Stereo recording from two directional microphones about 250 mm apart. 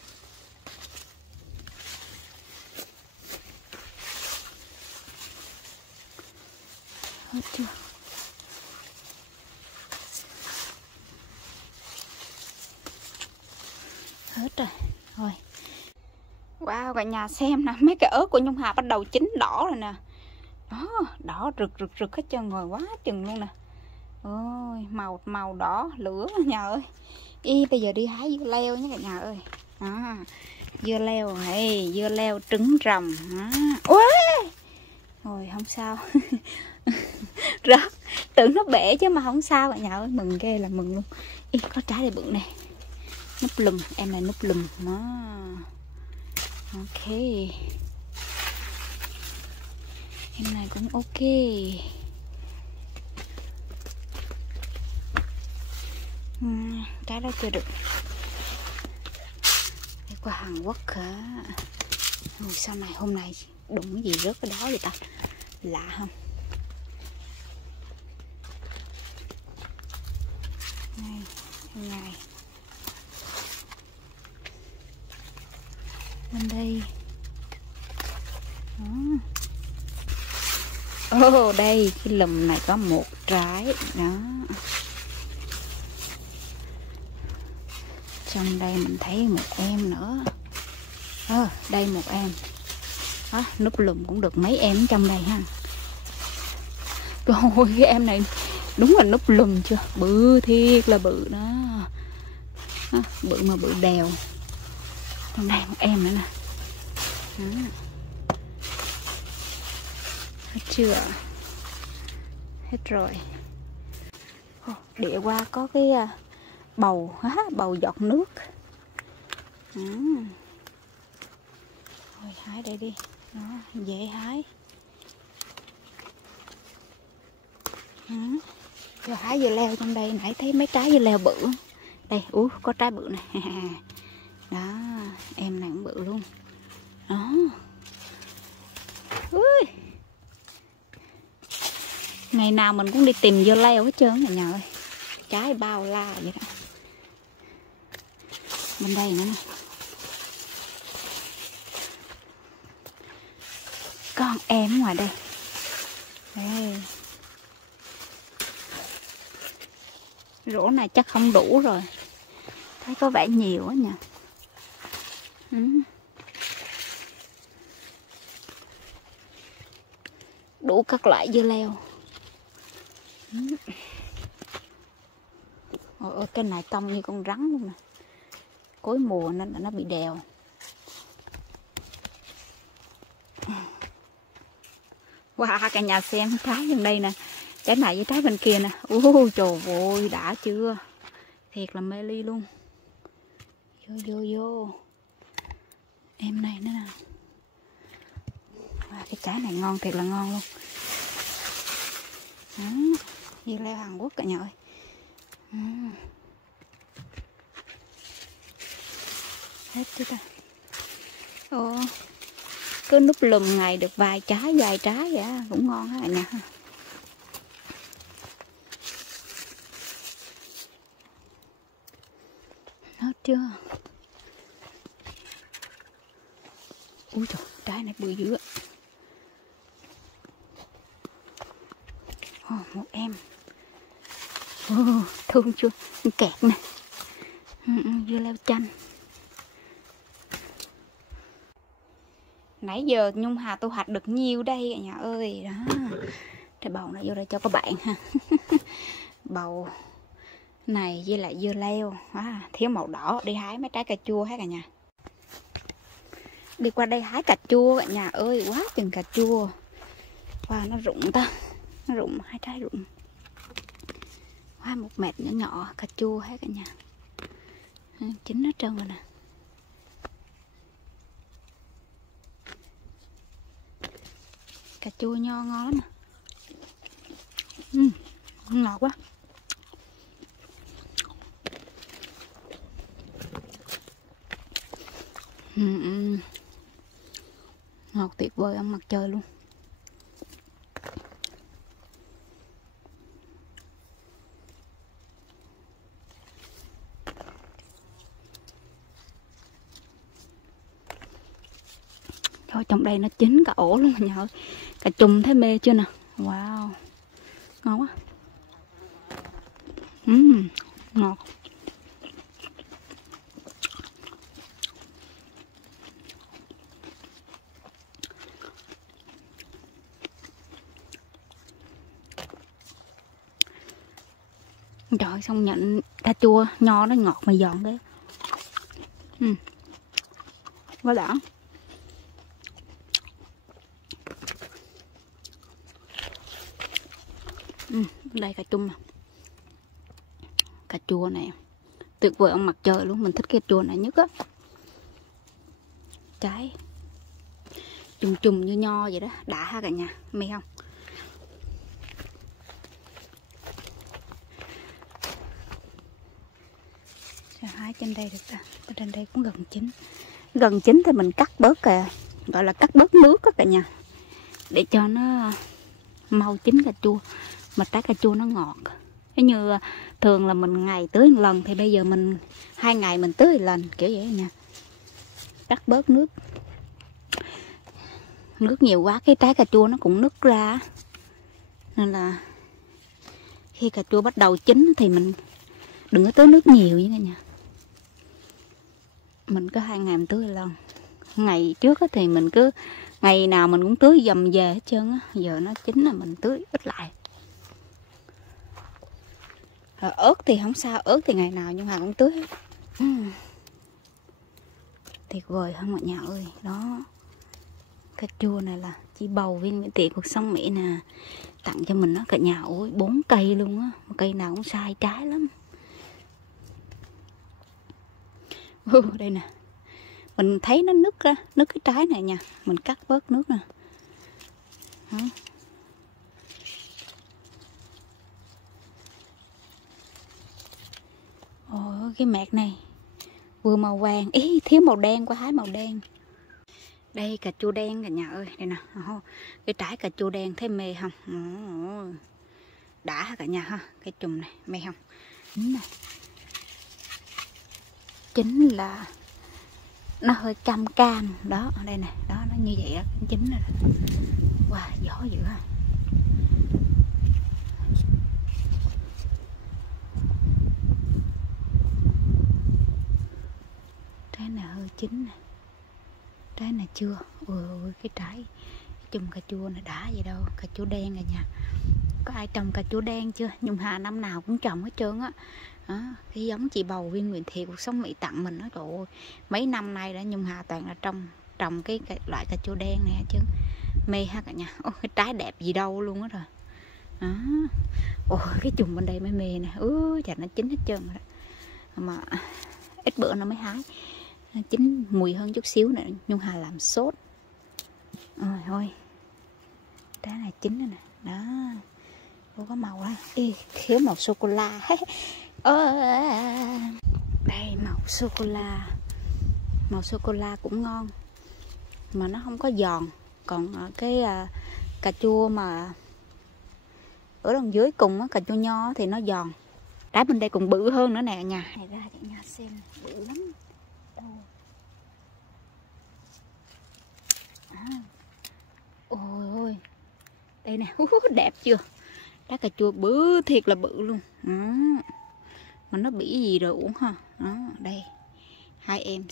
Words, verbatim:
Aduh. Hết rồi. Rồi. Wow, cả nhà xem nè, mấy cái ớt của Nhung Hà bắt đầu chín đỏ rồi nè. Đó, đỏ rực rực rực hết trơn rồi, quá chừng luôn nè. Ôi, màu màu đỏ lửa cả nhà ơi. Y bây giờ đi hái dưa leo nhé cả nhà ơi. À, dưa leo hay dưa leo trứng rồng. À. Ôi. Rồi không sao. Rớt, tưởng nó bể chứ mà không sao cả nhà ơi, mừng ghê là mừng luôn. Y có trái đây bự nè. Núp lùm, em này núp lùm. Đó. Ok. Em này cũng ok. uhm, Trái đó chưa được. Đây qua Hàn Quốc hả? Ôi, sau này hôm nay đụng cái gì rớt cái đó vậy ta? Lạ không? Này, này. Bên đây. Ồ, oh, đây cái lùm này có một trái đó. Trong đây mình thấy một em nữa. Ờ, oh, đây một em. Đó, núp lùm cũng được mấy em trong đây ha. Trời, cái em này đúng là núp lùm chưa? Bự thiệt là bự đó. Đó, bự mà bự đèo. Trong đây một em nữa nè. Đó. Hết chưa? Hết rồi. Địa qua có cái bầu, bầu giọt nước. À. Rồi hái đây đi. Đó, dễ hái. À. Rồi hái dưa leo trong đây, nãy thấy mấy trái dưa leo bự. Đây, ú có trái bự này. Đó, em này cũng bự luôn. Đó. Ui. Ngày nào mình cũng đi tìm dưa leo hết trơn cả nhà ơi. Trái bao la vậy đó. Bên đây nữa nè. Con em ngoài đây. Đây. Rổ này chắc không đủ rồi. Thấy có vẻ nhiều quá nhỉ. Ừ. Đủ các loại dưa leo. Ừ. Ôi, cái này cong như con rắn luôn nè. Cuối mùa nên là nó bị đèo. Wow, cả nhà xem trái bên đây nè. Trái này với trái bên kia nè. Ôi trời ơi, đã chưa? Thiệt là mê ly luôn. Vô vô vô. Em này nữa nè. Wow, cái trái này ngon, thiệt là ngon luôn. À, dưa leo Hàn Quốc cả nhà ơi. À. Hết chưa ta? Ồ, cứ núp lùm ngày được vài trái, vài trái vậy cũng ngon á cả nhà. Hết chưa? Ui trời, trái này bự dữ ạ. Oh, một em. Oh, thương chưa? Kẹt nè. Dưa leo chanh. Nãy giờ Nhung Hà thu hoạch được nhiều đây cả nhà ơi. Đó. Cái bầu này vô đây cho các bạn ha. Bầu này với lại dưa leo. À, thiếu màu đỏ. Đi hái mấy trái cà chua hết cả nhà. Đi qua đây hái cà chua cả nhà ơi. Quá chừng cà chua. Wow, nó rụng ta. Nó rụng, hai trái rụng. Hoa một mệt nhỏ nhỏ cà chua hết cả nhà. Chín hết trơn rồi nè. Cà chua nho ngon lắm. Uhm, ngọt quá. Uhm, ngọt tuyệt vời, ăn mặt trời luôn. Thôi trong đây nó chín cả ổ luôn mọi người. Cả chùm thấy mê chưa nè. Wow, ngon quá. Uhm, ngọt. Trời, xong nhận cà chua nho nó ngọt mà giòn đấy. Uhm, quá đã. Uhm, đây cà chum, cà chua này tuyệt vời ăn mặt trời luôn. Mình thích cái chua này nhất á. Trái chùm chùm như nho vậy đó, đã ha cả nhà, mê không? Sao hái trên đây được ta? Trên đây cũng gần chín. Gần chín thì mình cắt bớt kìa, gọi là cắt bớt nước á cả nhà, để cho nó mau chín cà chua. Mà trái cà chua nó ngọt. Nếu như thường là mình ngày tưới một lần thì bây giờ mình hai ngày mình tưới một lần, kiểu vậy nha. Cắt bớt nước. Nước nhiều quá cái trái cà chua nó cũng nứt ra. Nên là khi cà chua bắt đầu chín thì mình đừng có tưới nước nhiều vậy nha. Mình có hai ngày mình tưới một lần. Ngày trước thì mình cứ ngày nào mình cũng tưới dầm về hết trơn á. Giờ nó chín là mình tưới ít lại. Ớt thì không sao, ớt thì ngày nào nhưng mà cũng tưới hết. uhm. Tuyệt vời hơn mọi nhà ơi. Đó, cà chua này là chỉ bầu viên miễn tiện cuộc sống Mỹ nè, tặng cho mình đó cả nhà. Ôi, bốn cây luôn á, cây nào cũng sai trái lắm. uh, Đây nè, mình thấy nó nứt ra, nứt cái trái này nha, mình cắt bớt nước nè. Đó. Ôi, cái mẹt này vừa màu vàng, ý thiếu màu đen quá, hái màu đen. Đây cà chua đen cả nhà ơi, đây nè, cái trái cà chua đen thấy mê không? Ồ, đã cả nhà ha, cái chùm này mê không? Chín này. Chính là nó hơi cam cam đó, đây nè, đó nó như vậy đó, chín rồi. Wow, gió dữ ha. Trái này hơi chín nè, trái này chưa. Ôi ôi, cái trái cái chùm cà chua này đã vậy đâu. Cà chua đen cả nhà. Có ai trồng cà chua đen chưa? Nhung Hà năm nào cũng trồng hết trơn á. Đó, cái giống chị bầu viên Nguyễn Thị cuộc sống Mỹ tặng mình đó. Trời ơi, mấy năm nay đã Nhung Hà toàn là trồng trồng cái, cái loại cà chua đen này hết trơn. Mê ha cả nhà. Ôi, cái trái đẹp gì đâu luôn á rồi. Đó. Ôi, cái chùm bên đây mới mê nè. Ừ, chà nó chín hết trơn rồi đó. Mà ít bữa nó mới hái. Chín mùi hơn chút xíu nữa Nhung Hà làm sốt. Rồi thôi, trái này chín rồi nè. Đó, cô có màu đó. Ê, thiếu màu sô cô la. Đây màu sô cô la. Màu sô cô la cũng ngon mà nó không có giòn. Còn cái uh, cà chua mà ở đằng dưới cùng á, cà chua nho thì nó giòn. Trái bên đây cũng bự hơn nữa nè nhà. Này ra cho nhà xem, bự lắm. À. Ôi ôi, đây nè, đẹp chưa? Trái cà chua bự thiệt là bự luôn. Đó. Mà nó bị gì rồi uống ha. Đó, đây hai em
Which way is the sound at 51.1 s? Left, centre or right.
Centre.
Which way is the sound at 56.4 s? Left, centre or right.
Centre.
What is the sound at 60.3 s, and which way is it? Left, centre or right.
Speech, centre.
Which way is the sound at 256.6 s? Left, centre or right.
Centre.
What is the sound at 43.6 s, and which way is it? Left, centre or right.
Speech, centre.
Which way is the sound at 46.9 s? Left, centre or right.
Centre.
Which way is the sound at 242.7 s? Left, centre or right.
Centre.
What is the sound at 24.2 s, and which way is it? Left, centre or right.
Speech, centre.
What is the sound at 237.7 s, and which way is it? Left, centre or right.
A woman's voice, centre.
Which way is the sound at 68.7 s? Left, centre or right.
Centre.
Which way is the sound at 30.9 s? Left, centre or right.
Centre.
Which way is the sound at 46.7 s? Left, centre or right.
Centre.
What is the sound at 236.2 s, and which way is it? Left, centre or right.
A woman's voice, centre.